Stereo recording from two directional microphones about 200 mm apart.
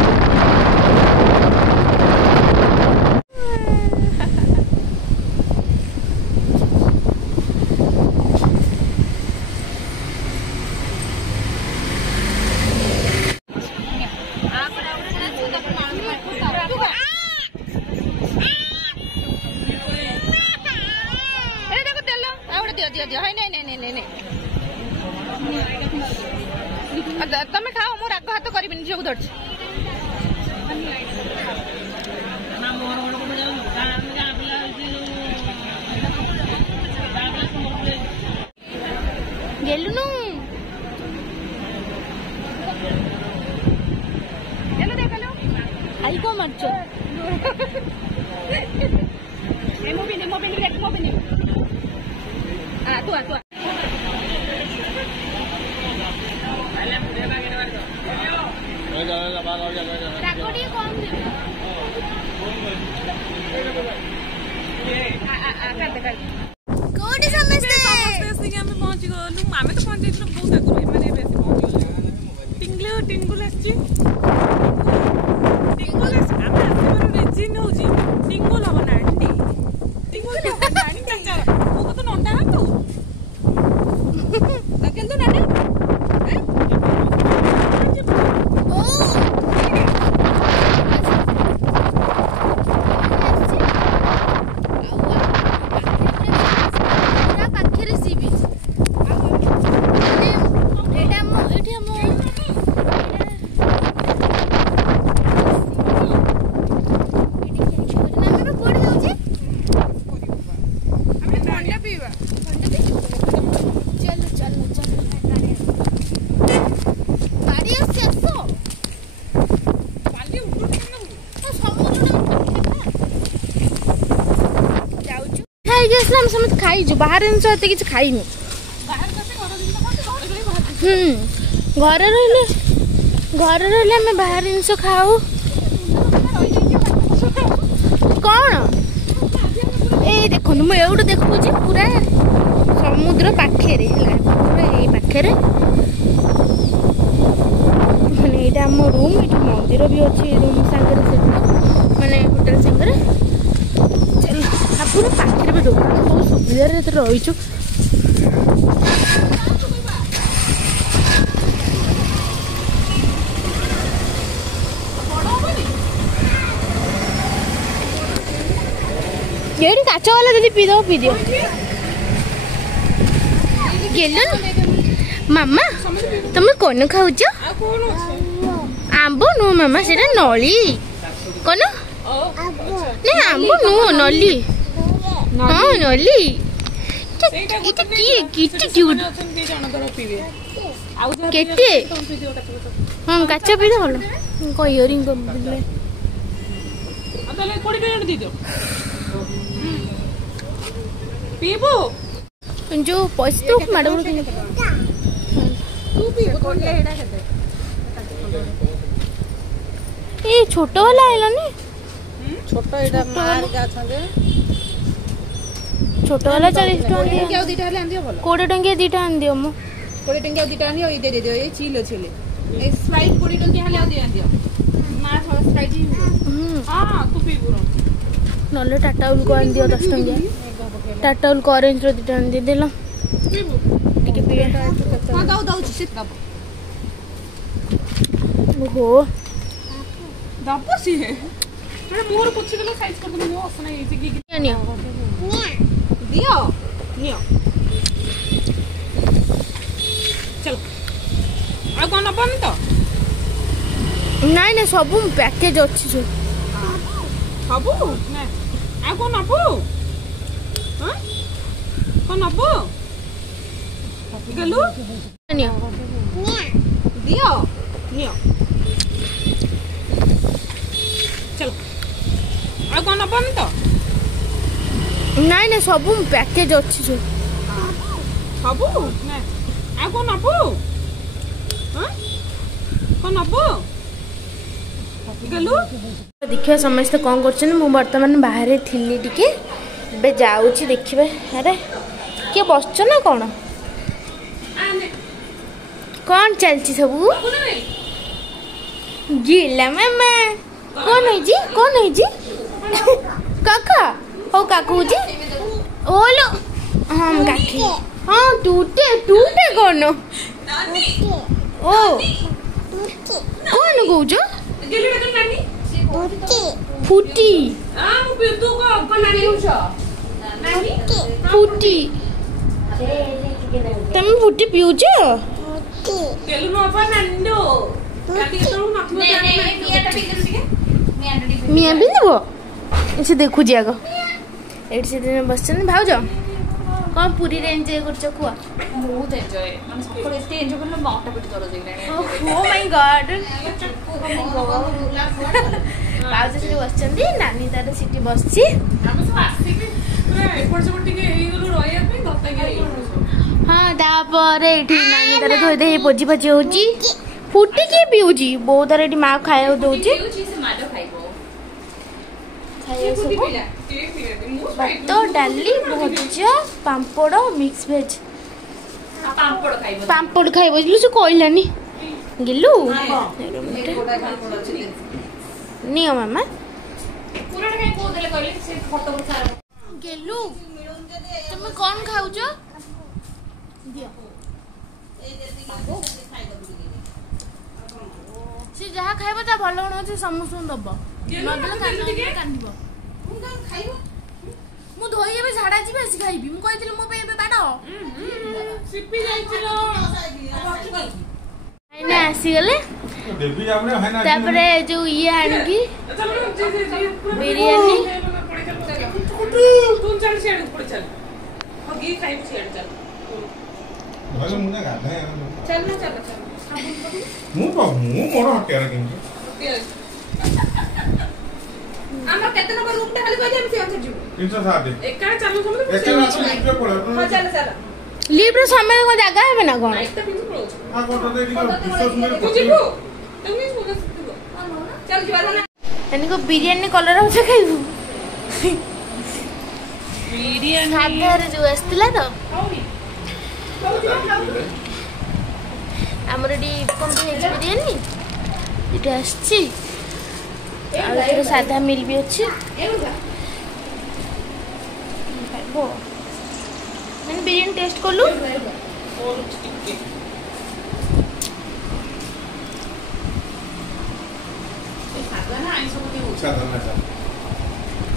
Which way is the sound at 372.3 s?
5° left (ahead or behind).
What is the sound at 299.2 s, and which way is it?
A woman's voice, centre (ahead or behind).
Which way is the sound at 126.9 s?
5° right (ahead or behind).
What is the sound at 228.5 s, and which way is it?
Speech, 20° left (ahead or behind).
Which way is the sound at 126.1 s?
15° right (ahead or behind).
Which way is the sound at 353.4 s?
50° right (ahead or behind).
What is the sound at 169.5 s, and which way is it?
Speech, 15° left (ahead or behind).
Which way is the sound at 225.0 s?
30° right (ahead or behind).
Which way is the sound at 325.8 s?
Centre (ahead or behind).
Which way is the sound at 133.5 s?
20° right (ahead or behind).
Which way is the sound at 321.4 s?
35° right (ahead or behind).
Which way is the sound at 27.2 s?
10° right (ahead or behind).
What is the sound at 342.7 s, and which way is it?
A woman's voice, centre (ahead or behind).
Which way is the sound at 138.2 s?
10° right (ahead or behind).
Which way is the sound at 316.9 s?
30° right (ahead or behind).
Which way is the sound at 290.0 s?
5° left (ahead or behind).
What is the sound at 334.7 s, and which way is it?
A woman's voice, 10° left (ahead or behind).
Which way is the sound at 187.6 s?
15° left (ahead or behind).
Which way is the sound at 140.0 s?
10° left (ahead or behind).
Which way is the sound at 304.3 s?
5° left (ahead or behind).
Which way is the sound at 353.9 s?
25° right (ahead or behind).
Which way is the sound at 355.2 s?
15° right (ahead or behind).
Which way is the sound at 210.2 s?
Centre (ahead or behind).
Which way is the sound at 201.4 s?
10° left (ahead or behind).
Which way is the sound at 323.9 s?
30° right (ahead or behind).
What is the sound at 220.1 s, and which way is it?
A woman's voice, 10° right (ahead or behind).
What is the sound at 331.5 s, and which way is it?
A woman's voice, 15° right (ahead or behind).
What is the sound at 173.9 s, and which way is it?
Speech, 5° left (ahead or behind).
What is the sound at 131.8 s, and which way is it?
Speech, 25° right (ahead or behind).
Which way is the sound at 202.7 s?
5° right (ahead or behind).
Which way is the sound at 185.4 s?
5° left (ahead or behind).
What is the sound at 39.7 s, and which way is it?
Speech, centre (ahead or behind).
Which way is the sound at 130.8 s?
Centre (ahead or behind).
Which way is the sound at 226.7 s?
5° left (ahead or behind).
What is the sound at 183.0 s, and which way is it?
Speech, centre (ahead or behind).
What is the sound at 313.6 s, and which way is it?
Speech, 40° right (ahead or behind).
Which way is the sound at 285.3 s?
Centre (ahead or behind).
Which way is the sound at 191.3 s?
5° left (ahead or behind).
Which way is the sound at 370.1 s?
45° right (ahead or behind).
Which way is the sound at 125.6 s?
Centre (ahead or behind).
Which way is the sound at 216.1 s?
Centre (ahead or behind).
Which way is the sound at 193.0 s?
5° left (ahead or behind).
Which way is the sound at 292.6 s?
25° left (ahead or behind).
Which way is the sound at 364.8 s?
Centre (ahead or behind).